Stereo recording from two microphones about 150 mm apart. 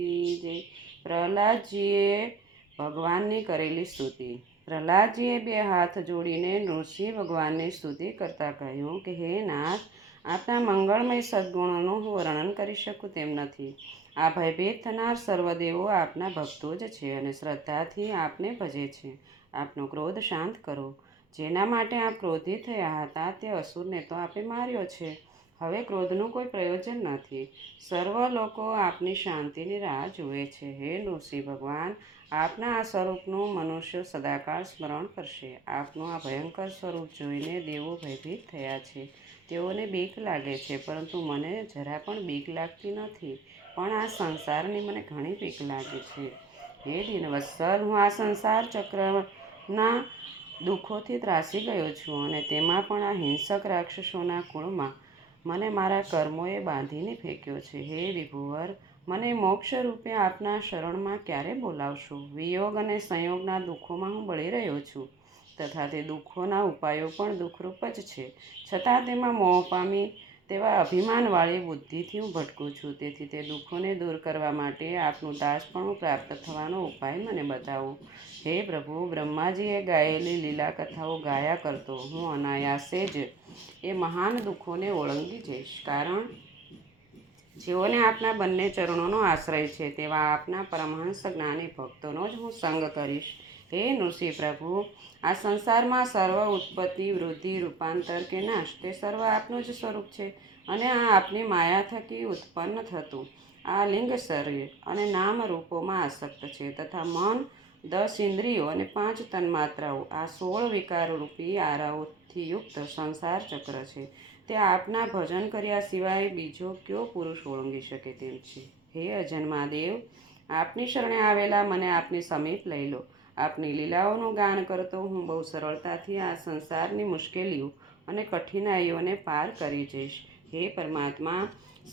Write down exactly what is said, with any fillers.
જય પ્રહલાદજીએ ભગવાનની કરેલી સ્તુતિ। પ્રહલાદજીએ બે હાથ જોડીને નૃસિંહ ભગવાનની સ્તુતિ કરતાં કહ્યું કે હે નાથ, આપના મંગળમય સદ્ગુણોનું હું વર્ણન કરી શકું તેમ નથી। આ ભયભેદ થનાર સર્વદેવો આપના ભક્તો જ છે અને શ્રદ્ધાથી આપને ભજે છે। આપનો ક્રોધ શાંત કરો। જેના માટે આપ ક્રોધિત થયા હતા તે અસુરને તો આપે માર્યો છે। હવે ક્રોધનું કોઈ પ્રયોજન નથી। સર્વ લોકો આપની શાંતિની રાહ જુએ છે। હે નૃસિંહ ભગવાન, આપના આ સ્વરૂપનું મનુષ્ય સદાકાળ સ્મરણ કરશે। આપનું આ ભયંકર સ્વરૂપ જોઈને દેવો ભયભીત થયા છે। તેઓને બીક લાગે છે, પરંતુ મને જરા પણ બીક લાગતી નથી, પણ આ સંસારની મને ઘણી બીક લાગે છે। હે દીનવત્સલ, હું આ સંસાર ચક્રના દુઃખોથી ત્રાસી ગયો છું અને તેમાં પણ આ હિંસક રાક્ષસોના કુળમાં મને મારા કર્મોએ બાંધીને ફેંક્યો છે। હે વિભુવર, મને મોક્ષ રૂપે આપના શરણમાં ક્યારે બોલાવશો? વિયોગ અને સંયોગના દુઃખોમાં હું બળી રહ્યો છું, તથા તે દુઃખોના ઉપાયો પણ દુઃખરૂપ જ છે। છતાં તેમાં મોહ પામી તેવા અભિમાનવાળી બુદ્ધિથી હું ભટકું છું। તેથી તે દુઃખોને દૂર કરવા માટે આપનું દાસપણું પ્રાપ્ત થવાનો ઉપાય મને બતાવો। હે પ્રભુ, બ્રહ્માજીએ ગાયેલી લીલા કથાઓ ગાયા કરતો હું અનાયાસે જ એ મહાન દુઃખોને ઓળંગી જઈશ। કારણ જેઓને આપના બંને ચરણોનો આશ્રય છે તેવા આપના પરમહંસ જ્ઞાની ભક્તોનો જ હું સંગ કરીશ। હે નૃસિંહ પ્રભુ, આ સંસારમાં સર્વ ઉત્પત્તિ, વૃદ્ધિ, રૂપાંતર કે નાશ તે સર્વ આપનું જ સ્વરૂપ છે અને આ આપની માયા થકી ઉત્પન્ન થતું આ લિંગ શરીર અને નામ રૂપોમાં આસક્ત છે, તથા મન, દસ ઇન્દ્રિયો અને પાંચ તન્માત્રાઓ આ સોળ વિકારરૂપી આરાઓથી યુક્ત સંસાર ચક્ર છે। તે આપના ભજન કર્યા સિવાય બીજો કયો પુરુષ ઓળંગી શકે તેમ છે। હે અજન્માદેવ, આપની શરણે આવેલા મને આપની સમીપ લઈ લો। આપની લીલાઓનું ગાન કરતો હું બહુ સરળતાથી આ સંસારની મુશ્કેલીઓ અને કઠિનાઈઓને પાર કરી જઈશ। હે પરમાત્મા,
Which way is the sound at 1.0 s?
30° right (ahead or behind).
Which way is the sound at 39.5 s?
20° right (ahead or behind).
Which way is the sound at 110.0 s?
30° right (ahead or behind).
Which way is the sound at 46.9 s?
25° right (ahead or behind).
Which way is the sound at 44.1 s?
20° right (ahead or behind).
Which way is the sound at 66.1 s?
25° right (ahead or behind).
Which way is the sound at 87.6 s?
20° right (ahead or behind).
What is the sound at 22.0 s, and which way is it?
Speech, 25° right (ahead or behind).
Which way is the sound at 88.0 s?
20° right (ahead or behind).